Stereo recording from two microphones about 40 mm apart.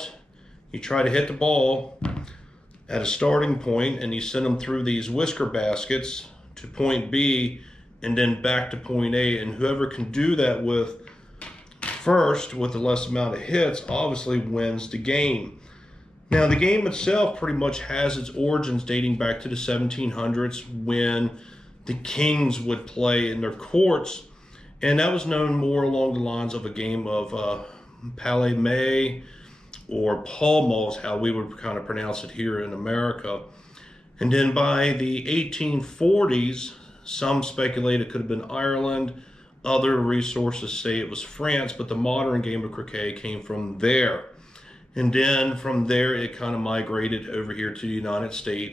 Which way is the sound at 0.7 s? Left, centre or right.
Centre.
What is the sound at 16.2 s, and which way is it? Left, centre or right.
Speech, left.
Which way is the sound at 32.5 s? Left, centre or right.
Centre.